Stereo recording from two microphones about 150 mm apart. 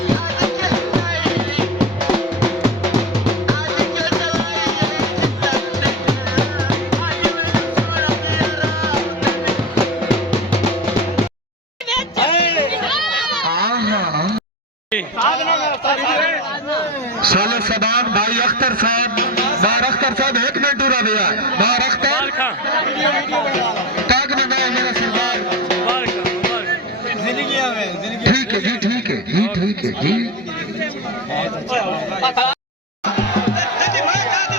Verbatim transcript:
साले सबान भाई अख्तर साहब बार अख्तर साहब एक मिनट उड़ा दिया है बार अख्तर ताक में मेरा सरदार ठीक है जी ठीक है जी ठीक है जी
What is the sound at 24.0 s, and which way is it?
Music, 90° right.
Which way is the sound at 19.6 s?
80° right.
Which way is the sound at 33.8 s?
50° left (ahead or behind).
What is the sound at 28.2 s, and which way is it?
Snicker, 90° right.